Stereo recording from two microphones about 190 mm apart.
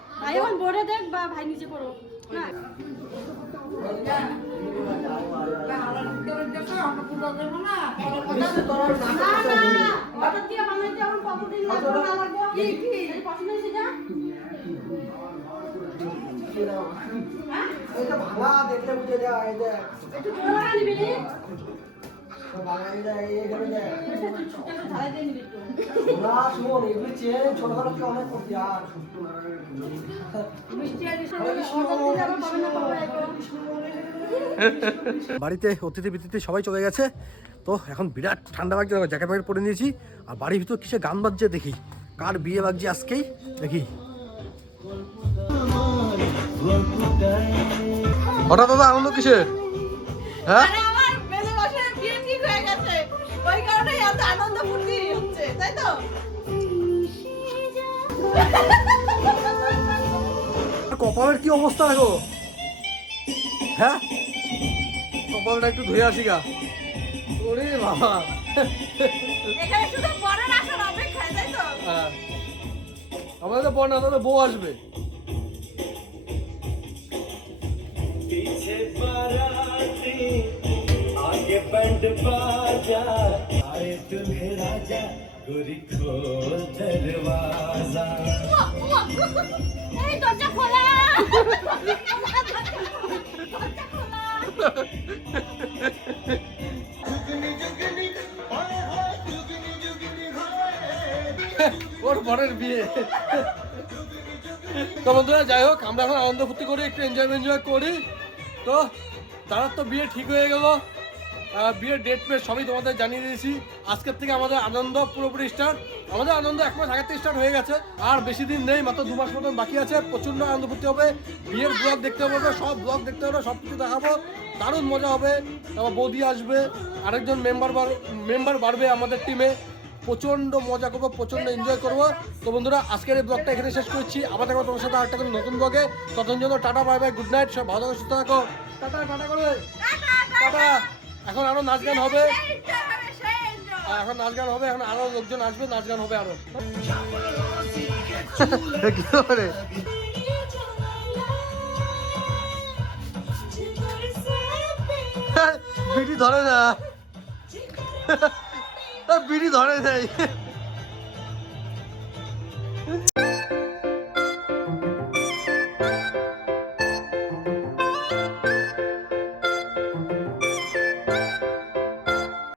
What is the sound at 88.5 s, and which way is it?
Wind chime, 25° right (ahead or behind).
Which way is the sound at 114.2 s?
30° right (ahead or behind).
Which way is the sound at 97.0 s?
15° right (ahead or behind).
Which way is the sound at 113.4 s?
5° left (ahead or behind).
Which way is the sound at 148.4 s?
5° left (ahead or behind).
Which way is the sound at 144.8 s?
5° left (ahead or behind).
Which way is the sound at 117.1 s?
30° right (ahead or behind).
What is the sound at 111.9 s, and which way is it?
Speech, 30° right (ahead or behind).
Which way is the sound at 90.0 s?
5° left (ahead or behind).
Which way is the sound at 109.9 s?
30° right (ahead or behind).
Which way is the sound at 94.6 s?
Centre (ahead or behind).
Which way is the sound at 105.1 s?
5° left (ahead or behind).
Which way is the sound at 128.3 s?
30° right (ahead or behind).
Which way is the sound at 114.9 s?
30° right (ahead or behind).